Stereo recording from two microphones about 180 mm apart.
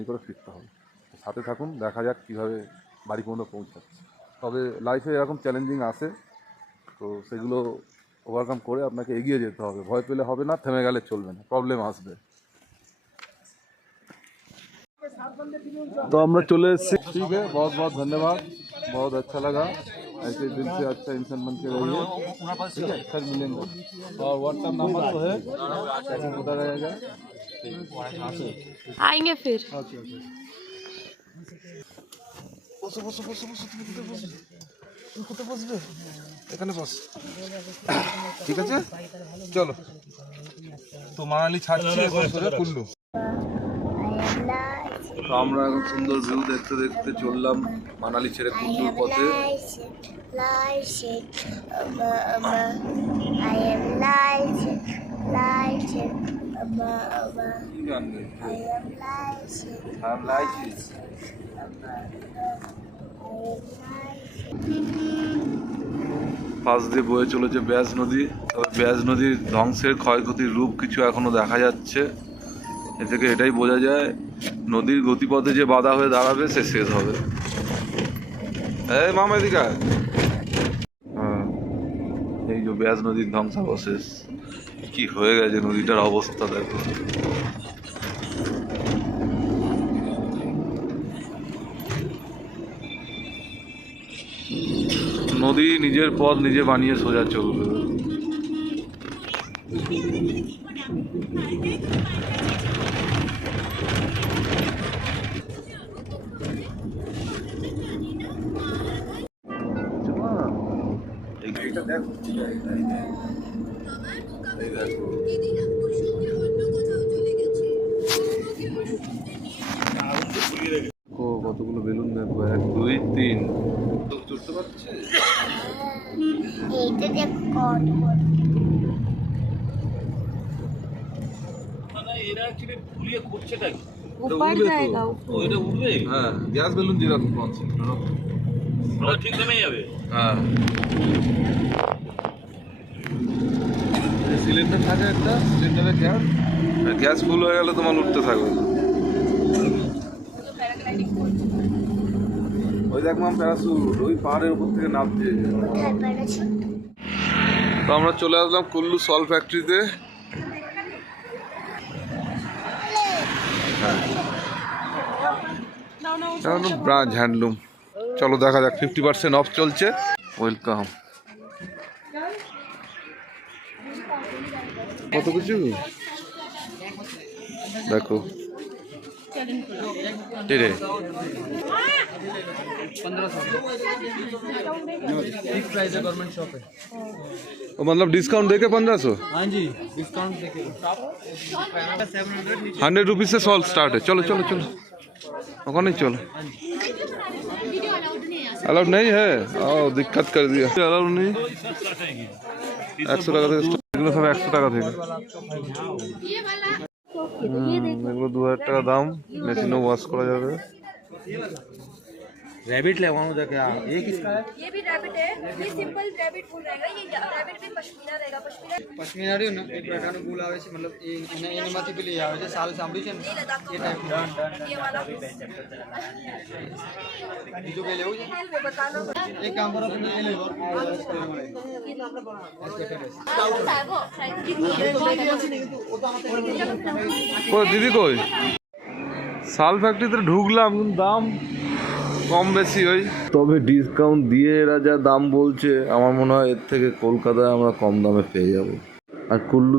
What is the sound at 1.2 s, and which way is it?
Speech, 10° left (ahead or behind).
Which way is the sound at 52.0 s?
25° right (ahead or behind).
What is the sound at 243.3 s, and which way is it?
A man's voice, 15° right (ahead or behind).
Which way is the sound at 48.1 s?
25° right (ahead or behind).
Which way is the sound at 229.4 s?
90° left.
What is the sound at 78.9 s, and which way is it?
Speech, centre (ahead or behind).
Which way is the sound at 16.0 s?
Centre (ahead or behind).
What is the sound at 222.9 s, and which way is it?
Speech, 30° left (ahead or behind).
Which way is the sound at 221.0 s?
50° left (ahead or behind).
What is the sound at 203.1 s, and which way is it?
A man's voice, 5° left (ahead or behind).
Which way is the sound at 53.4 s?
5° right (ahead or behind).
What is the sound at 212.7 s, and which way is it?
Speech, 60° left (ahead or behind).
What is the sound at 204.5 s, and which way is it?
Speech, centre (ahead or behind).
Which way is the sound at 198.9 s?
5° left (ahead or behind).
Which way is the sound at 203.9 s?
10° right (ahead or behind).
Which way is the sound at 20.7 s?
30° left (ahead or behind).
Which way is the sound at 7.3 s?
20° left (ahead or behind).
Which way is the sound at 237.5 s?
5° left (ahead or behind).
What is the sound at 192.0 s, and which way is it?
Speech, 90° left.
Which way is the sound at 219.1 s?
90° left.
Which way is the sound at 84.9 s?
10° left (ahead or behind).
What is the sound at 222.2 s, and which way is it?
Speech, 15° left (ahead or behind).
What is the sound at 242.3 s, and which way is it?
Speech, 5° left (ahead or behind).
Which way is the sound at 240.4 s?
15° left (ahead or behind).